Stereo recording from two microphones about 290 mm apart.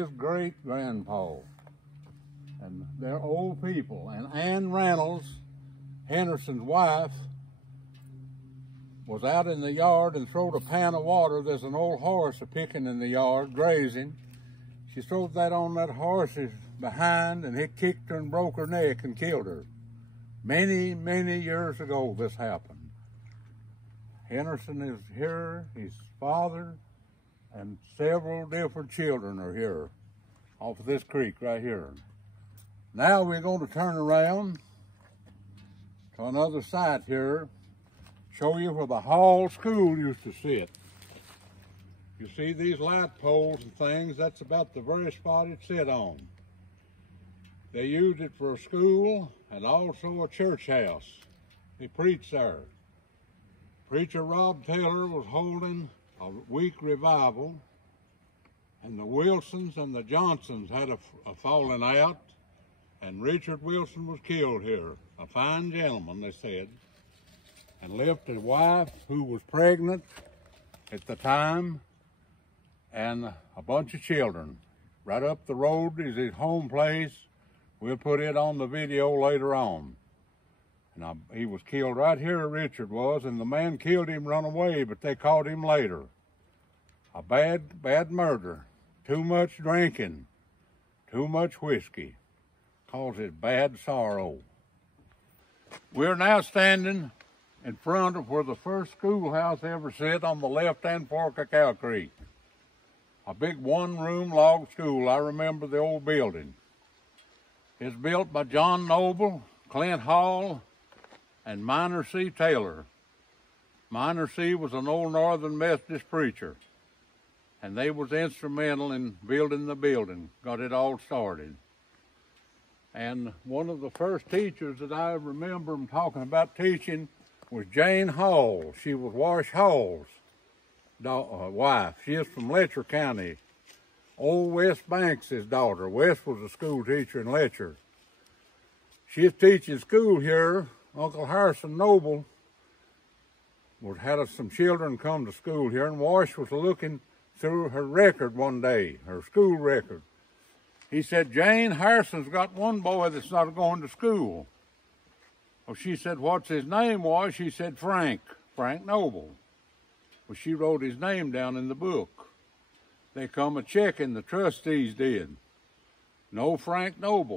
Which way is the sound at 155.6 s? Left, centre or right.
Centre.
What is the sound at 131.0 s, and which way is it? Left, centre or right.
Speech, centre.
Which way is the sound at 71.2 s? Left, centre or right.
Centre.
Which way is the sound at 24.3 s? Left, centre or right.
Centre.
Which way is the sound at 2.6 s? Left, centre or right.
Centre.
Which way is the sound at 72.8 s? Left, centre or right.
Centre.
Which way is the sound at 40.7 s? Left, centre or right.
Centre.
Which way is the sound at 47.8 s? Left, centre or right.
Left.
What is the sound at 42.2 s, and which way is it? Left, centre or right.
Speech, left.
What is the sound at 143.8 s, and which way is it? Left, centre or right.
Speech, centre.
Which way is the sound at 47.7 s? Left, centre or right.
Left.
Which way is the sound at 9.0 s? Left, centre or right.
Centre.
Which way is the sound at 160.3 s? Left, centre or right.
Centre.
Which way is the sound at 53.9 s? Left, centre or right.
Left.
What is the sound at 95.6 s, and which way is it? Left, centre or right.
Speech, centre.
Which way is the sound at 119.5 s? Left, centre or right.
Centre.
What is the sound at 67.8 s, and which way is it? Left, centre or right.
A man's voice, left.